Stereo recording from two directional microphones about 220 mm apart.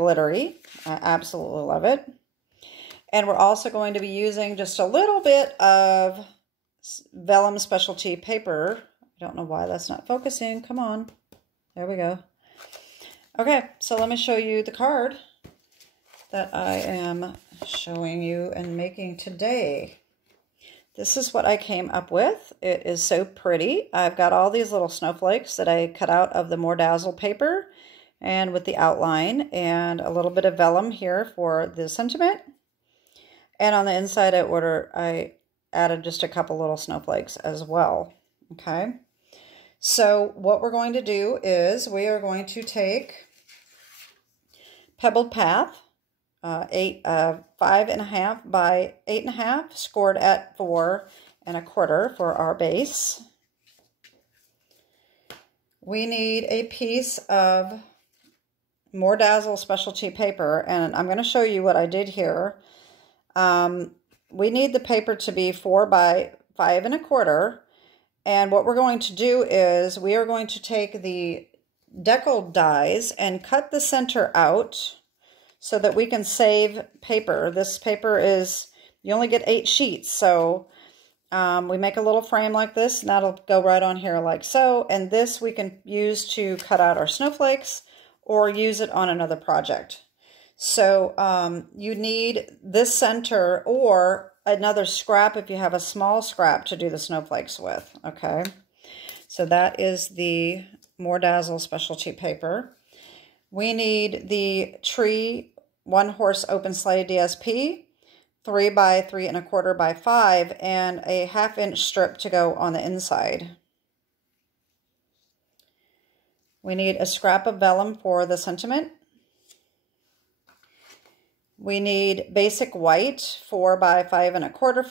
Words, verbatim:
glittery. I absolutely love it. And we're also going to be using just a little bit of vellum specialty paper. I don't know why that's not focusing. Come on. There we go. Okay, so let me show you the card that I am showing you and making today. This is what I came up with. It is so pretty. I've got all these little snowflakes that I cut out of the More Dazzle paper and with the outline, and a little bit of vellum here for the sentiment. And on the inside I order, I added just a couple little snowflakes as well. Okay. So what we're going to do is we are going to take Pebbled Path, uh, eight, uh, five and a half by eight and a half, scored at four and a quarter for our base. We need a piece of More Dazzle specialty paper, and I'm going to show you what I did here. Um, we need the paper to be four by five and a quarter. And what we're going to do is we are going to take the deckled dies and cut the center out so that we can save paper. This paper is, you only get eight sheets. So um, we make a little frame like this, and that'll go right on here like so. And this we can use to cut out our snowflakes or use it on another project. So um, you need this center or another scrap if you have a small scrap to do the snowflakes with, okay? So that is the More Dazzle specialty paper. We need the Tree One Horse Open Sleigh D S P, three by three and a quarter by five, and a half inch strip to go on the inside. We need a scrap of vellum for the sentiment. We need basic white, four by five and a quarter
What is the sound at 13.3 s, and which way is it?
Speech, 25° left (ahead or behind).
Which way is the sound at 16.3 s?
25° left (ahead or behind).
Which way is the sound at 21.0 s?
25° left (ahead or behind).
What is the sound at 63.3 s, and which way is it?
A woman's voice, 20° left (ahead or behind).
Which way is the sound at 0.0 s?
20° left (ahead or behind).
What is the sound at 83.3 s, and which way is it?
Speech, 25° left (ahead or behind).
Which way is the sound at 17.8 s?
35° left (ahead or behind).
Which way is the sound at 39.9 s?
25° left (ahead or behind).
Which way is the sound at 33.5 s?
20° left (ahead or behind).